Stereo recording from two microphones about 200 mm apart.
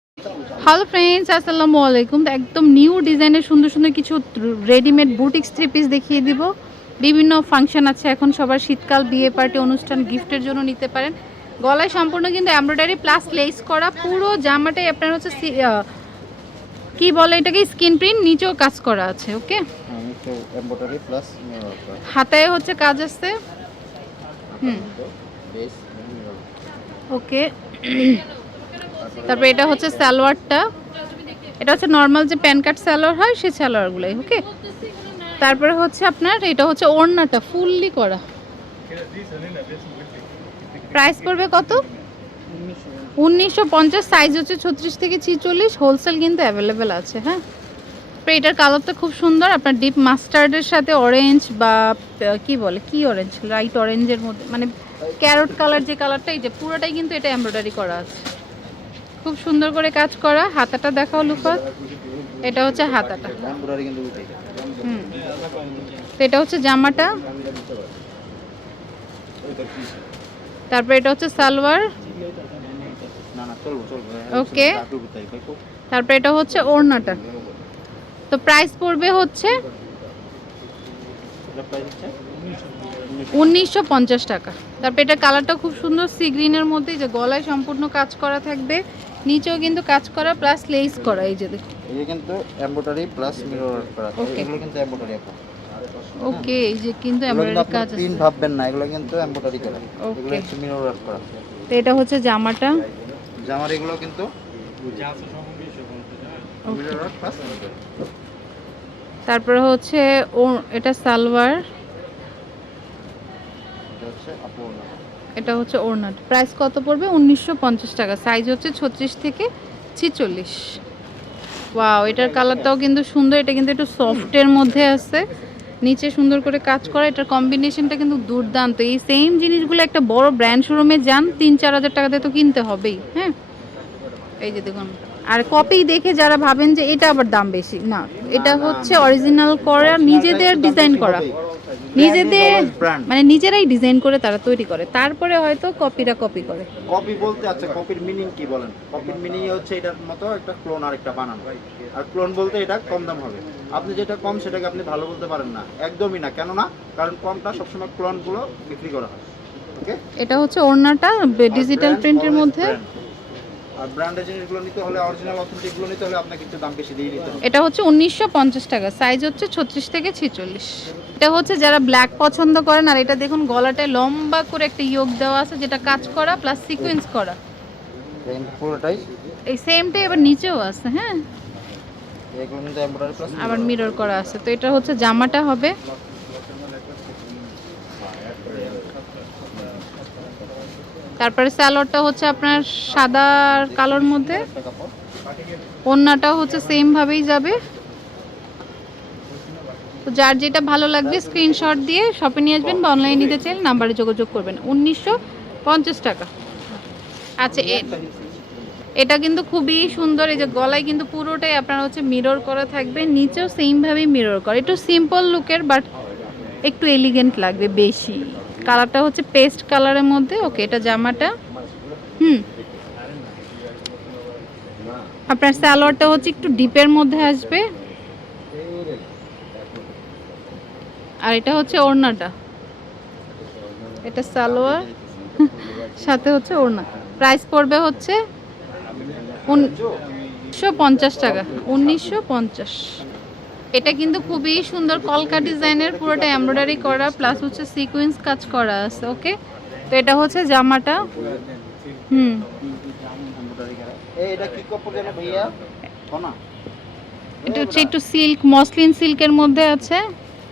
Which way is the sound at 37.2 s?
20° right (ahead or behind).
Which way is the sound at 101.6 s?
10° right (ahead or behind).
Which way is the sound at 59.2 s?
Centre (ahead or behind).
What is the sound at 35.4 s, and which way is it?
Speech, 10° left (ahead or behind).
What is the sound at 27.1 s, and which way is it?
Speech, 10° left (ahead or behind).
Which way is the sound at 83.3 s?
Centre (ahead or behind).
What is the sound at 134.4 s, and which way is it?
A woman's voice, centre (ahead or behind).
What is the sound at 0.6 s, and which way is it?
A woman's voice, centre (ahead or behind).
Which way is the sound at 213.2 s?
5° left (ahead or behind).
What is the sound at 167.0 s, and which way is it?
Speech, 5° left (ahead or behind).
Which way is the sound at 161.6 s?
10° right (ahead or behind).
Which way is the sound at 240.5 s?
Centre (ahead or behind).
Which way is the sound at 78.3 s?
Centre (ahead or behind).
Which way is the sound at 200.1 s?
5° right (ahead or behind).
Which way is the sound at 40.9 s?
5° right (ahead or behind).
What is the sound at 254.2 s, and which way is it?
Speech, 10° left (ahead or behind).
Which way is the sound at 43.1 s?
10° right (ahead or behind).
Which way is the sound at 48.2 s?
Centre (ahead or behind).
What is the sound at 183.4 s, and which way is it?
Speech, centre (ahead or behind).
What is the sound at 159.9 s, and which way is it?
Speech, 20° left (ahead or behind).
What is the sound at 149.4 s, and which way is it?
Speech, 10° left (ahead or behind).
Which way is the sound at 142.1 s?
5° right (ahead or behind).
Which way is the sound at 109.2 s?
10° right (ahead or behind).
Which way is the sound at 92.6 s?
Centre (ahead or behind).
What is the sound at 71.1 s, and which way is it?
Speech, 5° left (ahead or behind).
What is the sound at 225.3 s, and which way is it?
Speech, 10° right (ahead or behind).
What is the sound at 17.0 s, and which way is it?
A woman's voice, 10° left (ahead or behind).